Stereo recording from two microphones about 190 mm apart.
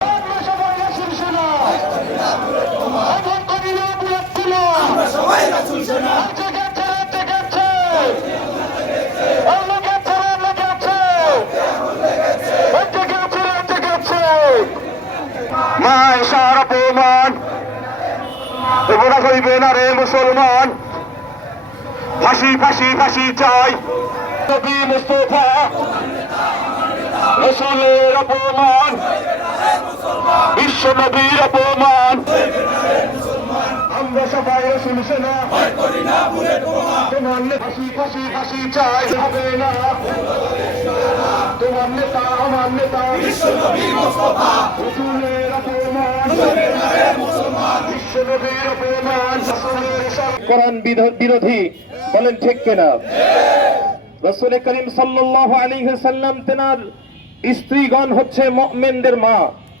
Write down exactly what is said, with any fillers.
তোমরা কইবে না রে মুসলমান, ফাঁসি ফাঁসি ফাঁসি চাই নবী মুস্তাফা রাসূলের অপমান, বিশ্ব নবীর অপমান। আমরা সবাই রাসূল সেনা, ভয় করি না বুলেট বোমা। তোমার ফাঁসি ফাঁসি ফাঁসি চাই হবে না, তোমার নেতা আমার নেতা বিশ্ব নবী মুস্তাফা রাসূলের অপমান, বিশ্ব নবীর অপমান। কোরআন বিরোধী বলেন ঠিক কিনা? রাসূল করিম সাল্লাল্লাহু আলাইহি ওয়াসাল্লাম তেনার স্ত্রীগণ হচ্ছে মুমিনদের মা।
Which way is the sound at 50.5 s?
50° right (ahead or behind).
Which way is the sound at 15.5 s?
15° left (ahead or behind).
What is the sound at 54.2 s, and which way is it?
A man's voice, 55° right (ahead or behind).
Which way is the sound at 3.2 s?
20° right (ahead or behind).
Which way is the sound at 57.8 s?
50° right (ahead or behind).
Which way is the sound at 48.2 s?
10° left (ahead or behind).